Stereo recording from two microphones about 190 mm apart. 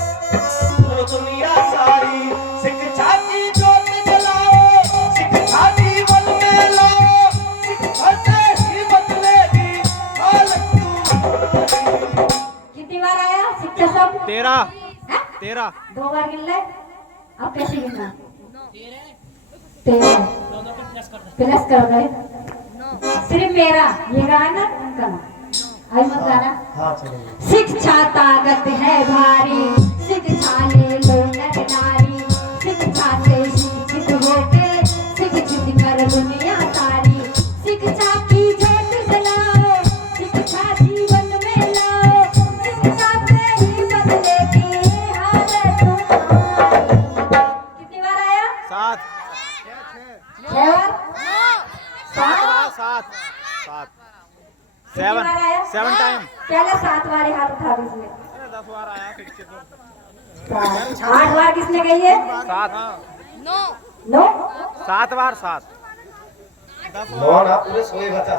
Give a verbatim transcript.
दुनिया सारी शिक्षा की ज्योत जलाओ, शिक्षा जीवन में लाओ, शिक्षा से ही बदलेगी हालत तुम्हारी। कितनी बार आया शिक्षा शब्द? तेरह तेरह दो बार गिन ले। अब कैसे गिनना? तेरह प्लस कर रहे सिर्फ मेरा ये गाना उनका आई मत गाना। शिक्षा ताकत है भारी, शिक्षा ले लो नर नारी, शिक्षा से शिक्षित होके शिक्षित कर दुनिया सारी। शिक्षा की ज्योत जलाओ, शिक्षा जीवन में लाओ, शिक्षा से ही बदलेगी हालत तुम्हारी। कितनी बार आया? सात छह बार सात सात सात सेवन सेवन टाइम। पहले सात बार हाथ उठा दीजिए। दस बार आया शिक्षित। आठ बार किसने कही है? सात नो नो सात बार सात दस बार पूरे सोए बता।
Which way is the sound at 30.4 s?
60° left (ahead or behind).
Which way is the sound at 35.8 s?
60° left (ahead or behind).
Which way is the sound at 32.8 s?
60° left (ahead or behind).